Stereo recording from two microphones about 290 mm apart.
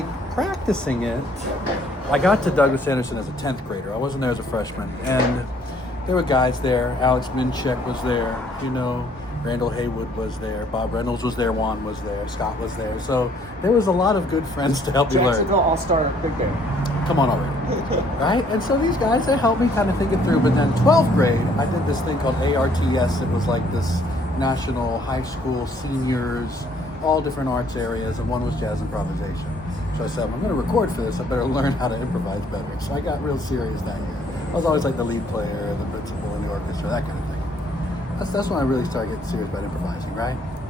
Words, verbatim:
Practicing it, I got to Douglas Anderson as a tenth grader. I wasn't there as a freshman. And there were guys there. Alex Minchek was there, you know. Randall Haywood was there. Bob Reynolds was there. Juan was there. Scott was there. So there was a lot of good friends to help me learn. Jacksonville All-Star Big Bear. Come on already. Right? And so these guys, they helped me kind of think it through. But then twelfth grade, I did this thing called A R T S. It was like this national high school seniors, all different arts areas, and one was jazz improvisation. So I said, I'm going to record for this. I better learn how to improvise better. So I got real serious that year. I was always like the lead player, the principal in the orchestra, that kind of thing. That's, that's when I really started getting serious about improvising, right?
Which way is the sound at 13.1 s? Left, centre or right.
Centre.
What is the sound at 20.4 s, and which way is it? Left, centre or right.
Speech, centre.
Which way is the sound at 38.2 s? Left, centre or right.
Centre.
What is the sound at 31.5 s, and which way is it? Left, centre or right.
Speech, centre.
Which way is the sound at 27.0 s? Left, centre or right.
Centre.